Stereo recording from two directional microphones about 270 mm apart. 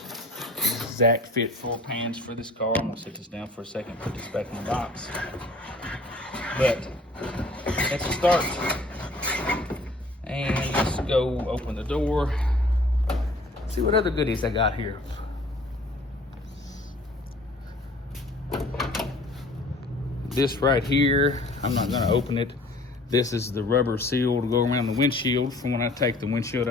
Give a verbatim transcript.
Exact fit full pans for this car. I'm gonna set this down for a second, put this back in the box. But let's start. And let's go open the door. See what other goodies I got here. This right here, I'm not gonna open it. This is the rubber seal to go around the windshield for when I take the windshield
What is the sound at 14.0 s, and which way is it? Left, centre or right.
Speech, centre.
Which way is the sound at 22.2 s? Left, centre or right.
Centre.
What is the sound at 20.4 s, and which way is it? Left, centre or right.
Speech, centre.